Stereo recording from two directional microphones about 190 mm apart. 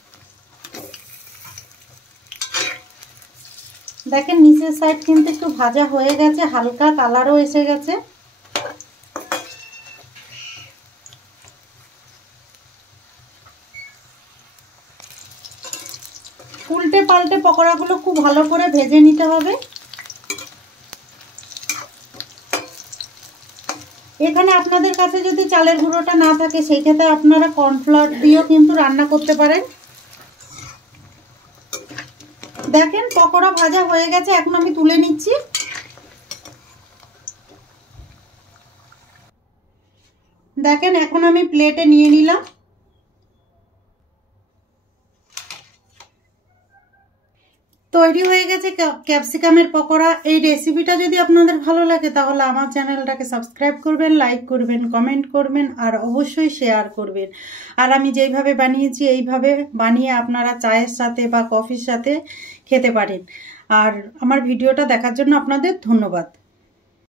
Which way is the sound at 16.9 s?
40° right (ahead or behind).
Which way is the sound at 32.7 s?
40° right (ahead or behind).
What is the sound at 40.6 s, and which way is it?
Speech, 50° right (ahead or behind).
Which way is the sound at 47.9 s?
45° right (ahead or behind).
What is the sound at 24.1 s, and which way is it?
Speech, 40° right (ahead or behind).